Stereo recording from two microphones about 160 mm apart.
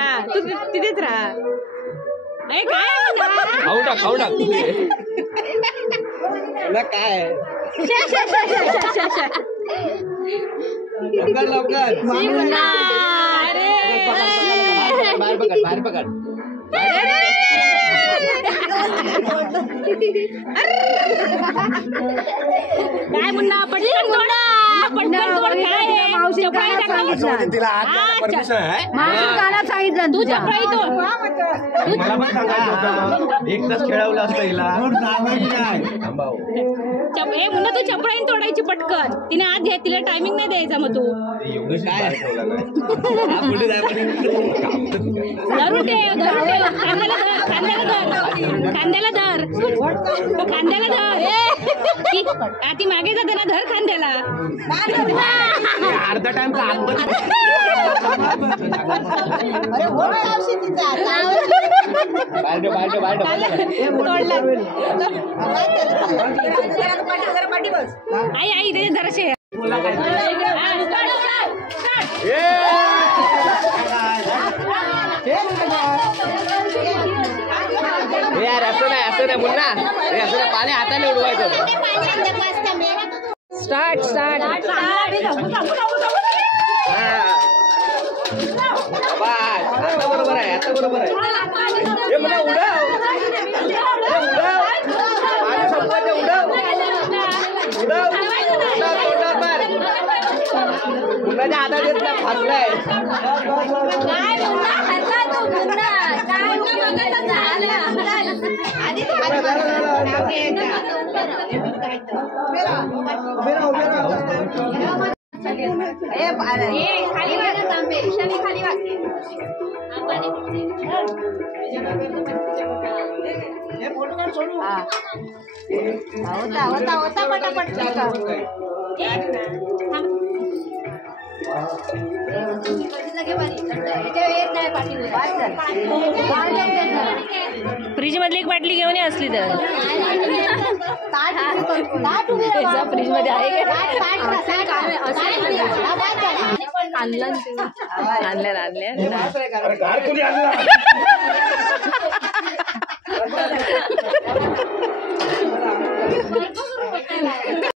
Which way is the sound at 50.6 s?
40° right (ahead or behind).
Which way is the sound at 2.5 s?
35° right (ahead or behind).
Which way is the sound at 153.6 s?
Centre (ahead or behind).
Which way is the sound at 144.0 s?
15° right (ahead or behind).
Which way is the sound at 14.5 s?
40° right (ahead or behind).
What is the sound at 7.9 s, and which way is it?
Speech, 5° right (ahead or behind).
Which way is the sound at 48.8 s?
35° right (ahead or behind).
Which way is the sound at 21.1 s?
20° right (ahead or behind).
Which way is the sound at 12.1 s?
10° right (ahead or behind).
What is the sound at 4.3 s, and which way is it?
A woman's voice, 35° right (ahead or behind).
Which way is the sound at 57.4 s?
5° right (ahead or behind).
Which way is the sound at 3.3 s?
10° right (ahead or behind).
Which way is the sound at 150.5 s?
5° left (ahead or behind).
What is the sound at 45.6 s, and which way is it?
A woman's voice, 35° right (ahead or behind).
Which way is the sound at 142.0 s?
15° right (ahead or behind).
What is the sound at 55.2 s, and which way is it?
Speech, 10° right (ahead or behind).